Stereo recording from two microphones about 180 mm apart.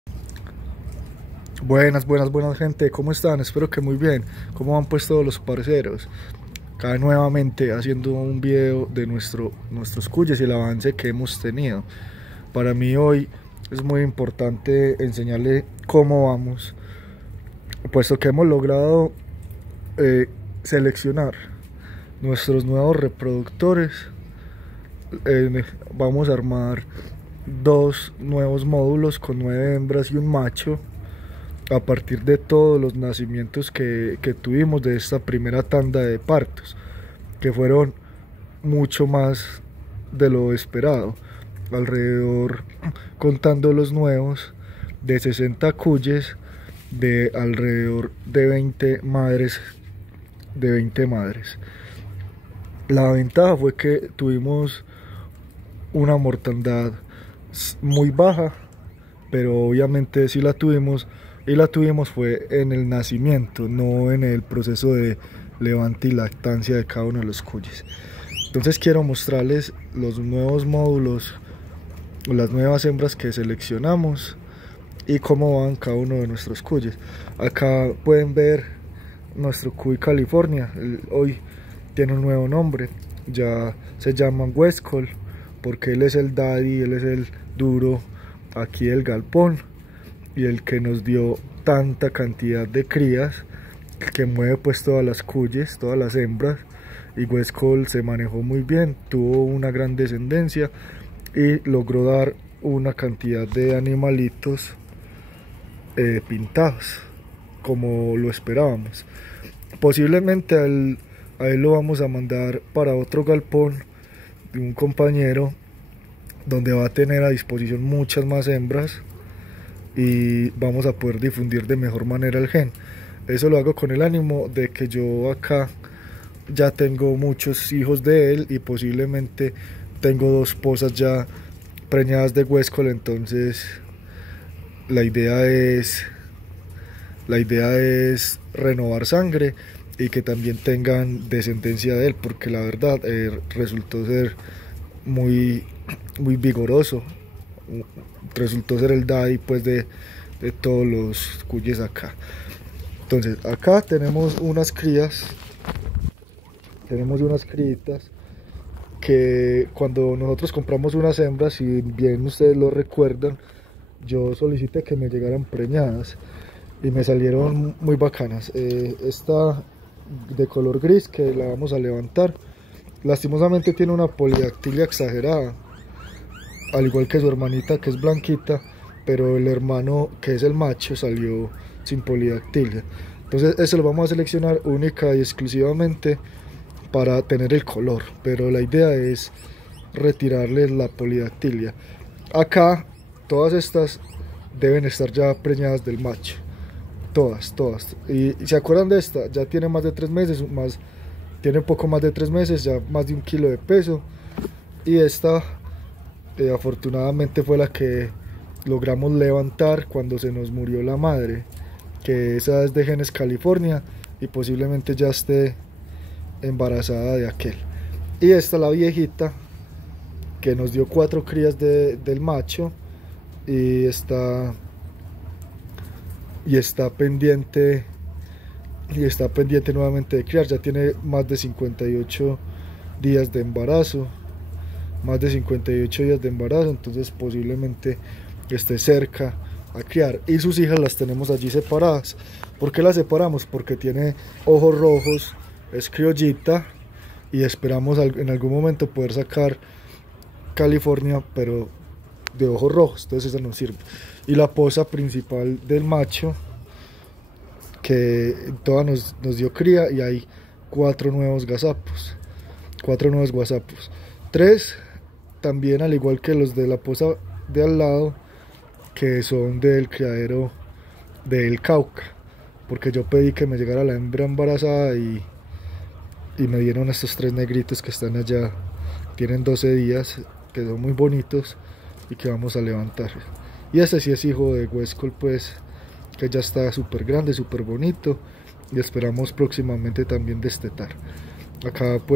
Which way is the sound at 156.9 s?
15° right (ahead or behind).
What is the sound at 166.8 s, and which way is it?
Speech, 15° right (ahead or behind).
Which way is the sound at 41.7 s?
20° right (ahead or behind).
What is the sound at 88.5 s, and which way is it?
Speech, 10° right (ahead or behind).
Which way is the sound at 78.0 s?
20° right (ahead or behind).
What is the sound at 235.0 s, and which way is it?
Speech, 5° right (ahead or behind).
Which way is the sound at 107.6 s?
5° right (ahead or behind).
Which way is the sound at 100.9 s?
10° right (ahead or behind).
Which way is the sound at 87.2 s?
Centre (ahead or behind).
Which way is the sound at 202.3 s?
Centre (ahead or behind).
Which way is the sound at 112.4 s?
10° right (ahead or behind).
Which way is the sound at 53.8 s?
5° left (ahead or behind).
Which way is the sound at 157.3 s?
10° right (ahead or behind).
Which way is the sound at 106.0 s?
10° right (ahead or behind).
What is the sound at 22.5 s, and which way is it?
Speech, centre (ahead or behind).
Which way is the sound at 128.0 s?
Centre (ahead or behind).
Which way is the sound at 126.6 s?
Centre (ahead or behind).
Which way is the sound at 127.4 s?
15° left (ahead or behind).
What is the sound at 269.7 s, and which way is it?
Speech, 5° right (ahead or behind).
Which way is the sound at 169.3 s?
25° right (ahead or behind).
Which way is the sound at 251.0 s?
10° right (ahead or behind).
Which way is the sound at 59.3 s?
5° right (ahead or behind).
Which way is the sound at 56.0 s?
Centre (ahead or behind).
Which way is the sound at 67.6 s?
5° left (ahead or behind).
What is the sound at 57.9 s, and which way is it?
Speech, 20° right (ahead or behind).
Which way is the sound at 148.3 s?
10° right (ahead or behind).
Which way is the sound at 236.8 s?
10° left (ahead or behind).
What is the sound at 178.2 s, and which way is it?
Speech, 10° right (ahead or behind).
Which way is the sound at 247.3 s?
5° right (ahead or behind).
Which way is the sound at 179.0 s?
Centre (ahead or behind).